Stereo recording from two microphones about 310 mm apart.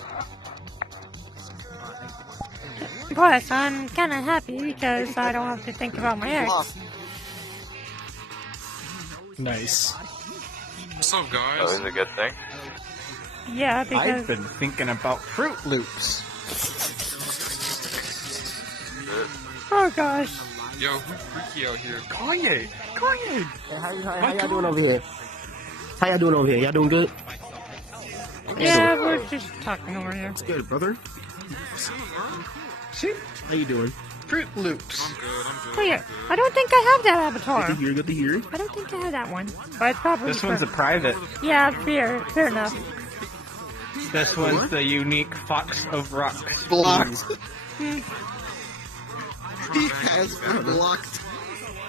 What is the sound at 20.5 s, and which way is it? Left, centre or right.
Speech, right.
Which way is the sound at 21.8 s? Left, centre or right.
Centre.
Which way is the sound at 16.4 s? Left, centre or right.
Centre.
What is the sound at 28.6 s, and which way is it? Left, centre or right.
Speech, centre.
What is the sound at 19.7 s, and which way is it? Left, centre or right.
Speech, centre.